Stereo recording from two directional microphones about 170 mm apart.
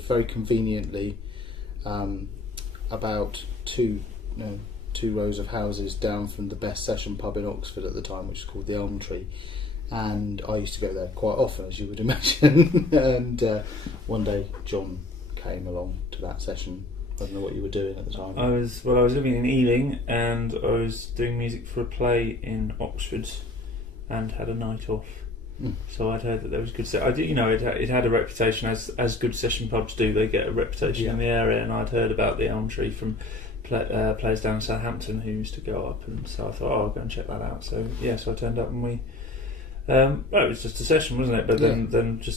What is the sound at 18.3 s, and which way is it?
Speech, 50° right (ahead or behind).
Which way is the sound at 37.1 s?
45° right (ahead or behind).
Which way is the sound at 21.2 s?
50° right (ahead or behind).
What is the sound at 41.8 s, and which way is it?
Speech, 50° right (ahead or behind).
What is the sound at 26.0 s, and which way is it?
Speech, 45° right (ahead or behind).